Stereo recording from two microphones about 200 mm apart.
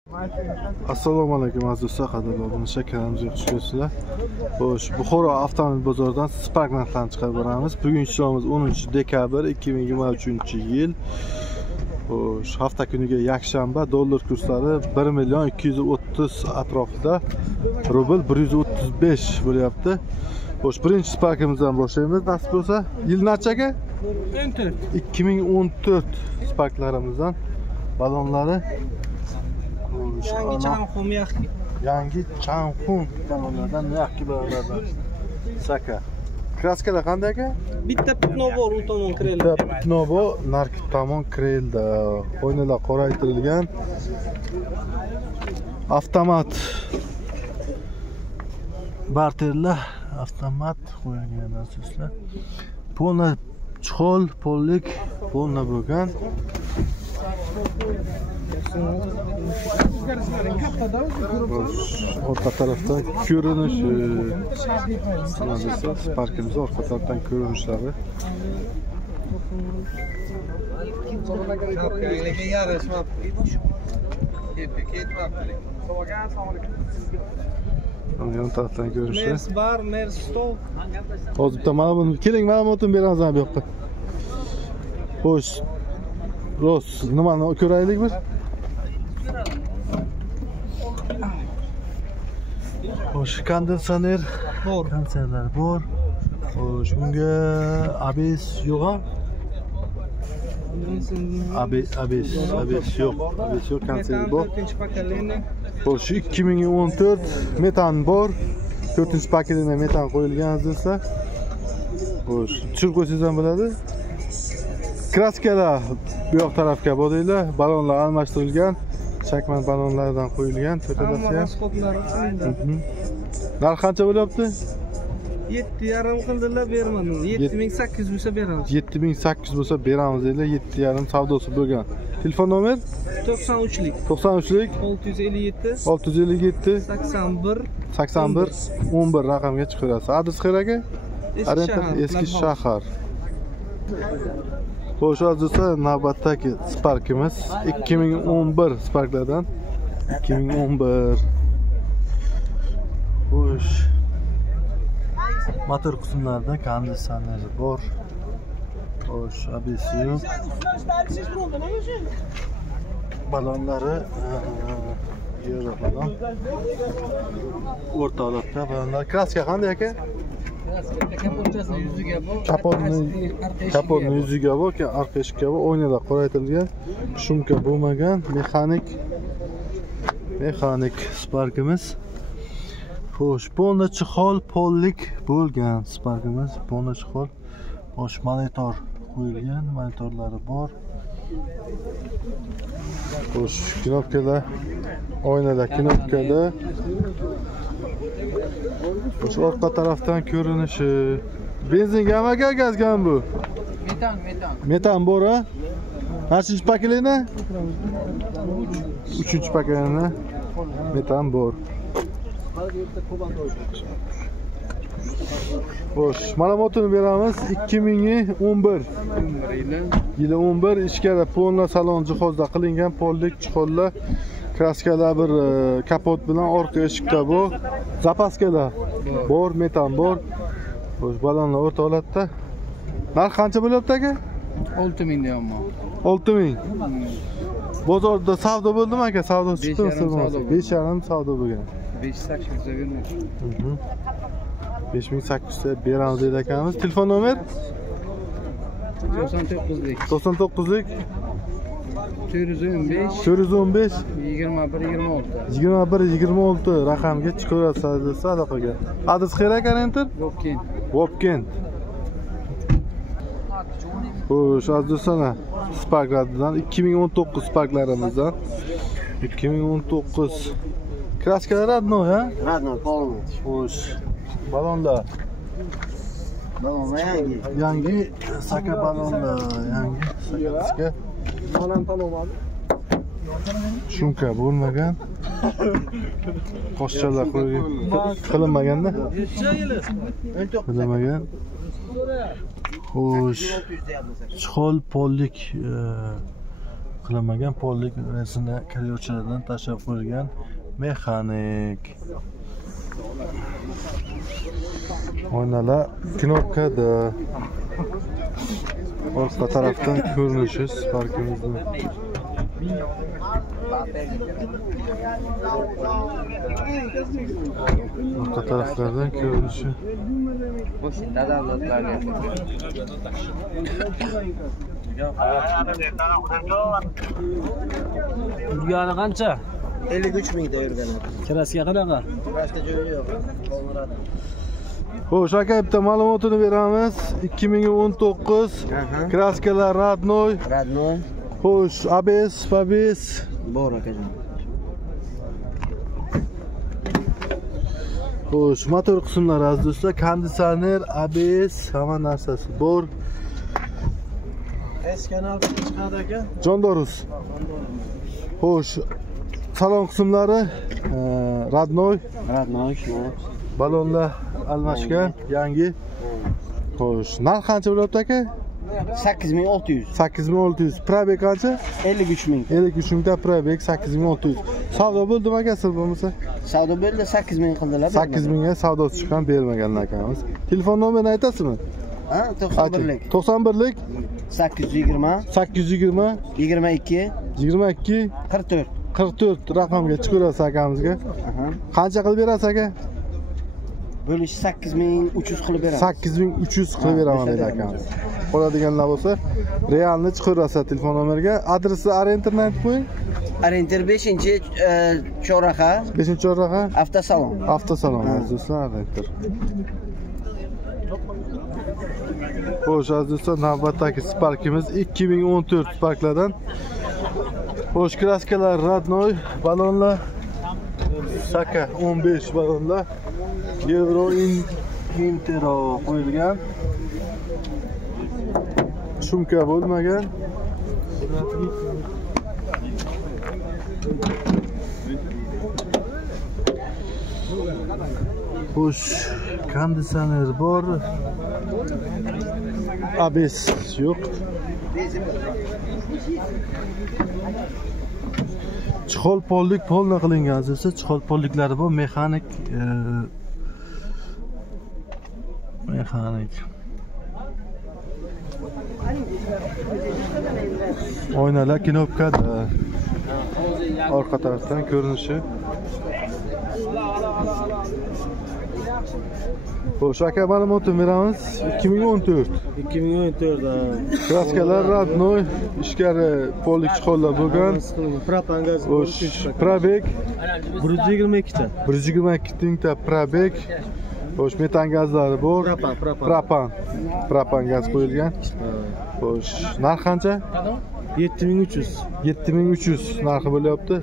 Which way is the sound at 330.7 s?
15° left (ahead or behind).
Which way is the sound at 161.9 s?
35° left (ahead or behind).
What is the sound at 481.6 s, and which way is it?
A man's voice, 10° right (ahead or behind).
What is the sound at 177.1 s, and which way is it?
Speech, 30° right (ahead or behind).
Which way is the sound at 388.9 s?
25° right (ahead or behind).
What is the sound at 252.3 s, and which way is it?
Speech, 55° left (ahead or behind).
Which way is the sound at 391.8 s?
20° right (ahead or behind).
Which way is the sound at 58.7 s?
65° left (ahead or behind).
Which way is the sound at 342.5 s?
40° right (ahead or behind).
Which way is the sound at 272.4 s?
10° left (ahead or behind).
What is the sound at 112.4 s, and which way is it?
Speech, 10° right (ahead or behind).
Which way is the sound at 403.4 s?
50° left (ahead or behind).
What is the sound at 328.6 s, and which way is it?
Speech, centre (ahead or behind).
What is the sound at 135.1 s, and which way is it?
Speech, 60° right (ahead or behind).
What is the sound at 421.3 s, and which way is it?
Speech, 5° left (ahead or behind).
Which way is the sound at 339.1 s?
Centre (ahead or behind).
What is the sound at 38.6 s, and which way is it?
Speech, 20° right (ahead or behind).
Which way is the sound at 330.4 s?
30° left (ahead or behind).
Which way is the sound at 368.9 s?
45° left (ahead or behind).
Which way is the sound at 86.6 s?
25° right (ahead or behind).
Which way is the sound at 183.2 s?
10° right (ahead or behind).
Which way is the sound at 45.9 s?
Centre (ahead or behind).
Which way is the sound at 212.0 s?
30° right (ahead or behind).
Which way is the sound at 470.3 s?
10° right (ahead or behind).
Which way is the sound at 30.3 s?
20° right (ahead or behind).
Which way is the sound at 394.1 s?
40° left (ahead or behind).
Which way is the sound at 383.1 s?
20° right (ahead or behind).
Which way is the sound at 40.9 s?
Centre (ahead or behind).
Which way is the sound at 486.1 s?
10° right (ahead or behind).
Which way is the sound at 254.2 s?
55° left (ahead or behind).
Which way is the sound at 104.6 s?
60° right (ahead or behind).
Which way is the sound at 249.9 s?
10° left (ahead or behind).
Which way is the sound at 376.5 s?
45° left (ahead or behind).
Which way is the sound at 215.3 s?
10° right (ahead or behind).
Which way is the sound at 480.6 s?
60° right (ahead or behind).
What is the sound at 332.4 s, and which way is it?
Speech, 35° left (ahead or behind).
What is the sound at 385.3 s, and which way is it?
A man's voice, 30° right (ahead or behind).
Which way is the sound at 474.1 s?
5° right (ahead or behind).